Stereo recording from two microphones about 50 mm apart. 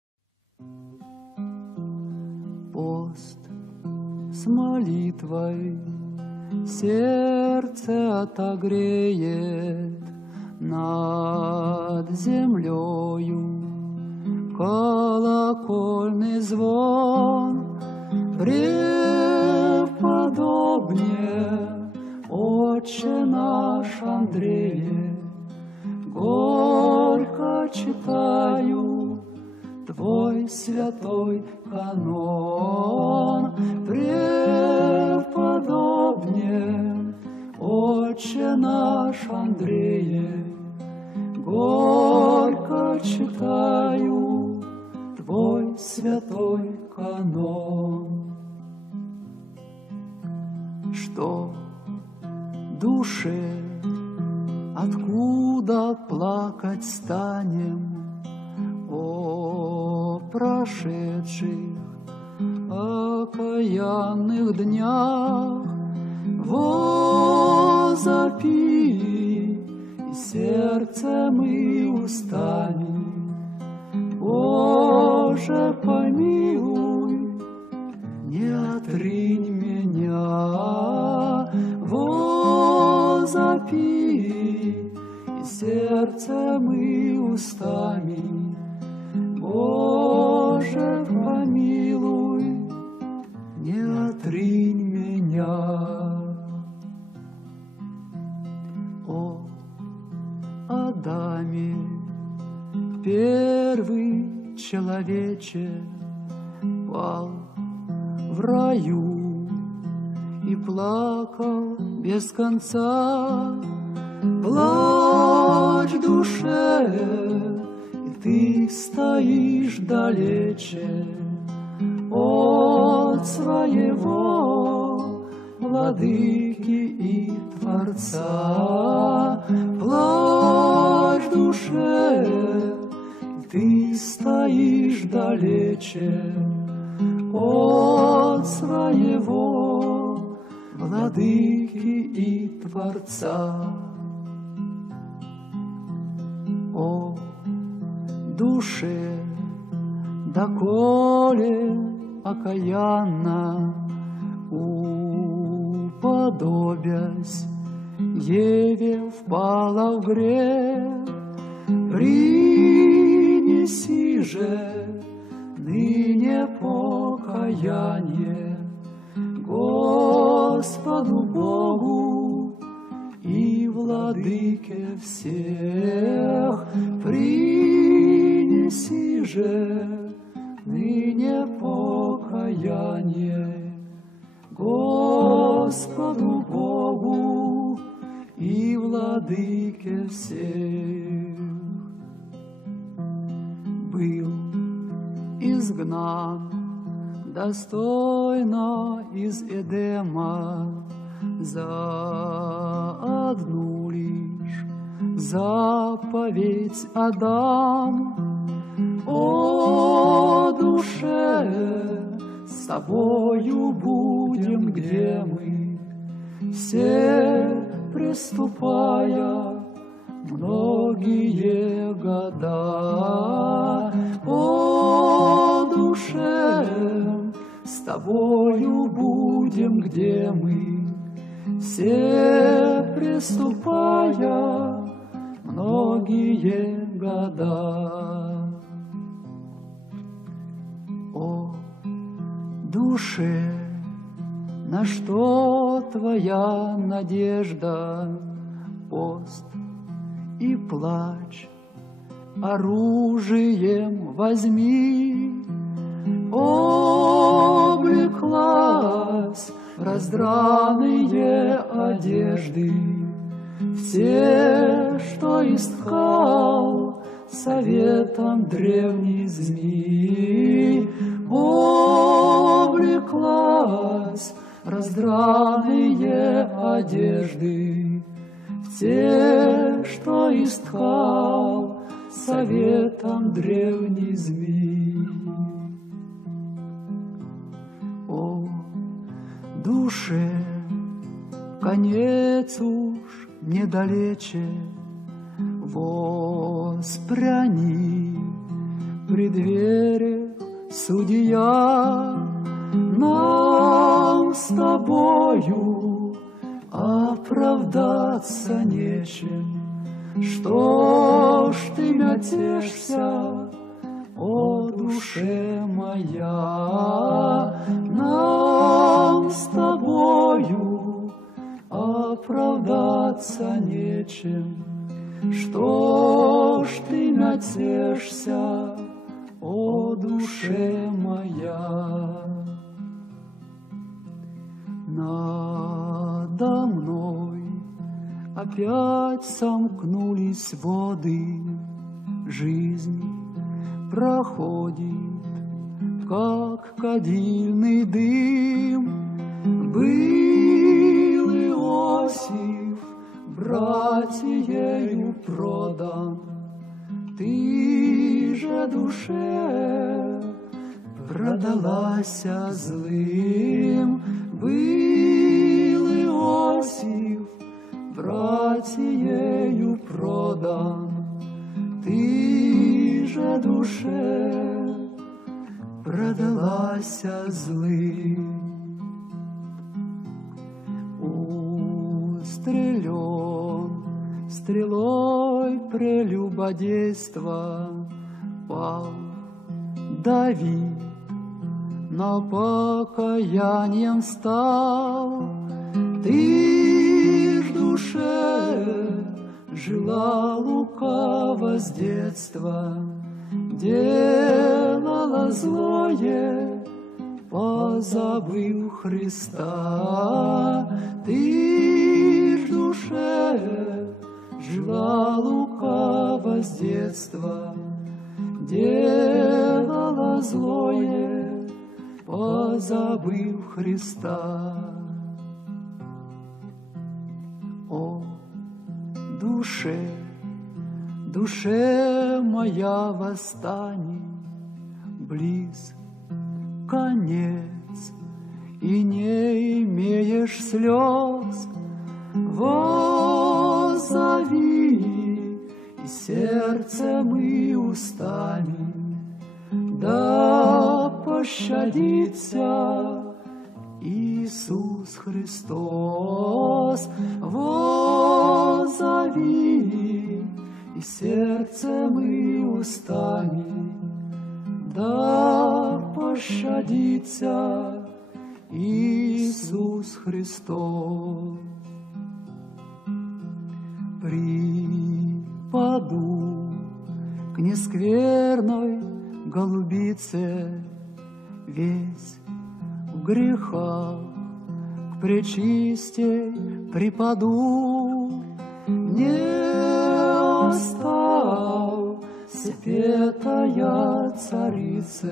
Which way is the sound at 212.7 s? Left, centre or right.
Centre.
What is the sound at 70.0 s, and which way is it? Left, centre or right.
Music, centre.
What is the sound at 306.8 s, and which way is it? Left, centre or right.
Music, centre.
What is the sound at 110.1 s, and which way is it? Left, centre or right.
Music, centre.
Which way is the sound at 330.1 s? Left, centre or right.
Centre.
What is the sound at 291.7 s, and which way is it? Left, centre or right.
Music, centre.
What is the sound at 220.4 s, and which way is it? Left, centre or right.
Music, centre.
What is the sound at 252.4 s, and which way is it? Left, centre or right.
Music, centre.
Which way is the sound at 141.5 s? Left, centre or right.
Centre.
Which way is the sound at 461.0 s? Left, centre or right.
Centre.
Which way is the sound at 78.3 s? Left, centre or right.
Centre.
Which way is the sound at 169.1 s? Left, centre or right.
Centre.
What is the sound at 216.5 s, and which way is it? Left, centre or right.
Music, centre.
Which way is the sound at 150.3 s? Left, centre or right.
Centre.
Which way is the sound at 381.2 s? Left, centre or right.
Centre.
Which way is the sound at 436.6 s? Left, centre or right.
Centre.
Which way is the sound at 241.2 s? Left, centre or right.
Centre.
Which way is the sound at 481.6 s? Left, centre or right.
Centre.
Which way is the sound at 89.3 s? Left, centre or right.
Centre.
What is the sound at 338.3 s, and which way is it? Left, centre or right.
Music, centre.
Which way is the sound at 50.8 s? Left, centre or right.
Centre.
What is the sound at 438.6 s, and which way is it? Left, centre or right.
Music, centre.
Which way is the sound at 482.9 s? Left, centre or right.
Centre.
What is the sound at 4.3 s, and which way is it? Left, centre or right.
Mantra, centre.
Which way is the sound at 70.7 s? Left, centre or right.
Centre.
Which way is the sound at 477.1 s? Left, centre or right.
Centre.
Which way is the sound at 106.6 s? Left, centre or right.
Centre.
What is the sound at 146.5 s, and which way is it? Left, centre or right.
Music, centre.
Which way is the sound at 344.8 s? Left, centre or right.
Centre.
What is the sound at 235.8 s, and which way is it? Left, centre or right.
Mantra, centre.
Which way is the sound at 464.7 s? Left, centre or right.
Centre.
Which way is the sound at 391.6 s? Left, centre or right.
Centre.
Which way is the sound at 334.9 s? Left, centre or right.
Centre.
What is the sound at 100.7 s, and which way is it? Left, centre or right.
Music, centre.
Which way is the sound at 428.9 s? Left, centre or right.
Centre.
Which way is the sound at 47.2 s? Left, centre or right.
Centre.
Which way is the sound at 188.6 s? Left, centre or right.
Centre.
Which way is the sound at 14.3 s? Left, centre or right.
Centre.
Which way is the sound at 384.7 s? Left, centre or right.
Centre.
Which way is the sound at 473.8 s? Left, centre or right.
Centre.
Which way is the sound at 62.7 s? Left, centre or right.
Centre.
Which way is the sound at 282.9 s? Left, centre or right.
Centre.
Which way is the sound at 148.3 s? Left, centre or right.
Centre.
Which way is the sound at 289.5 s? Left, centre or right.
Centre.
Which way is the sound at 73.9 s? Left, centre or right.
Centre.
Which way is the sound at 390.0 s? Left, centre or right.
Centre.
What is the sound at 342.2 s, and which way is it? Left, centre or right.
Music, centre.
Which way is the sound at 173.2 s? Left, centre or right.
Centre.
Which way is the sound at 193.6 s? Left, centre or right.
Centre.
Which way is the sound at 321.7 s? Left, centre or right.
Centre.